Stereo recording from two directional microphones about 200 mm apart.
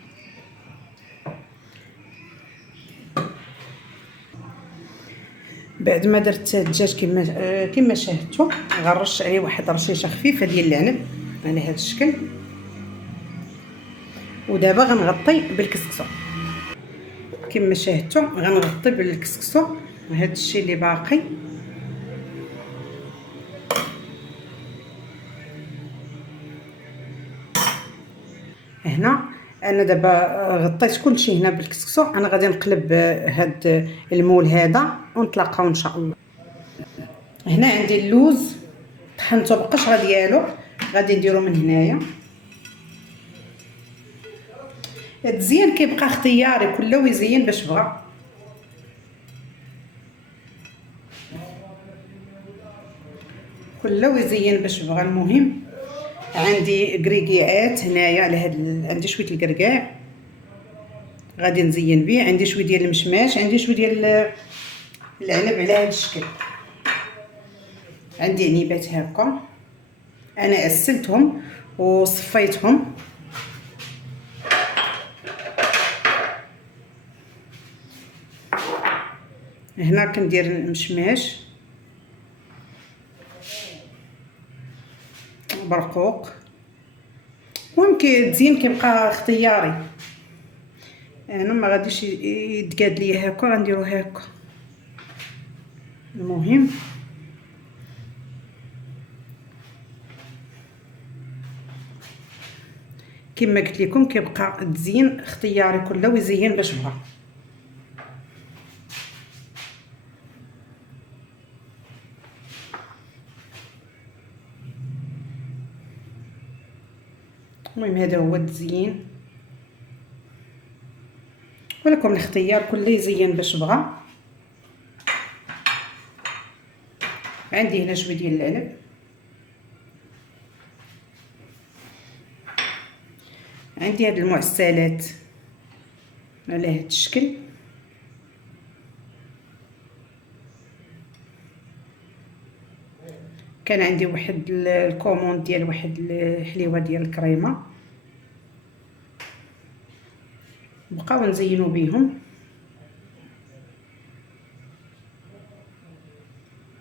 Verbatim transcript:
بعد ما درت الدجاج كما كما شاهدتوا غنرش عليه واحد رشيشه خفيفه ديال العنب على هذا الشكل. ودابا غنغطي بالكسكسو كما شاهدتوا، غنغطي بالكسكسو هذا الشيء اللي باقي. هنا انا دابا غطيت كلشي هنا بالكسكسو، انا غادي نقلب هاد المول هذا ونتلاقاو ان شاء الله. هنا عندي اللوز طحنته بالقشره ديالو، غادي نديرو من هنايا. التزيين كيبقى اختياري، كله ويزين باش بغا. كله ويزين باش بغا. المهم عندي قريقيعات هنايا على هاد، عندي شويه القرقاع غادي نزين به، عندي شويه ديال المشماش، عندي شويه ديال العنب على هذا الشكل، عندي عنيبات هكا انا غسلتهم وصفيتهم. هنا كندير المشماش، برقوق، المهم كيتزين كيبقى اختياري. انا ما غاديش يتقاد ليا هكا، غنديرو هكا. المهم كما قلت لكم كيبقى التزيين اختياري، كله ويزين باش بغا. المهم هذا هو التزيين، ولكم الاختيار كله يزين باش بغا. عندي هنا شويه ديال العنب، عندي هاد المعسلات على هاد الشكل. كان عندي واحد الكوموند ديال واحد الحليوه ديال الكريمه، بقاو نزينوا بهم.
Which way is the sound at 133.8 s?
55° left (ahead or behind).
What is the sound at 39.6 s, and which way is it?
Speech, 45° left (ahead or behind).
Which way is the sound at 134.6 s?
50° left (ahead or behind).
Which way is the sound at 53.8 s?
55° left (ahead or behind).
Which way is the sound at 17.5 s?
50° left (ahead or behind).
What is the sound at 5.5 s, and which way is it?
Speech, 20° left (ahead or behind).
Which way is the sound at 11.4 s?
50° left (ahead or behind).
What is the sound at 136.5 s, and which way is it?
Speech, 55° left (ahead or behind).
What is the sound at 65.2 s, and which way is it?
Speech, 5° right (ahead or behind).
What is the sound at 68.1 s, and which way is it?
Speech, 55° left (ahead or behind).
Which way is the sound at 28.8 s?
10° left (ahead or behind).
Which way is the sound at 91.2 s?
55° left (ahead or behind).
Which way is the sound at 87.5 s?
55° left (ahead or behind).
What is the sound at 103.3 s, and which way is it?
Speech, 55° left (ahead or behind).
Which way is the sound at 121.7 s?
50° left (ahead or behind).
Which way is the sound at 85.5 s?
55° left (ahead or behind).